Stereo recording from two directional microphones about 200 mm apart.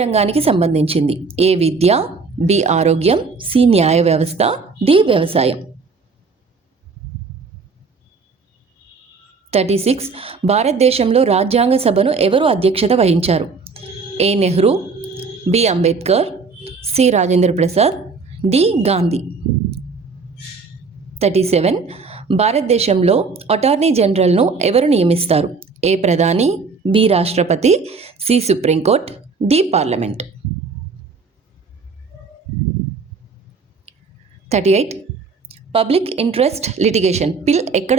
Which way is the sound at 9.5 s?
30° right (ahead or behind).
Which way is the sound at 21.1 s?
30° right (ahead or behind).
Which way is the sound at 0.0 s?
30° right (ahead or behind).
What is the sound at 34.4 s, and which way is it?
A woman's voice, 35° right (ahead or behind).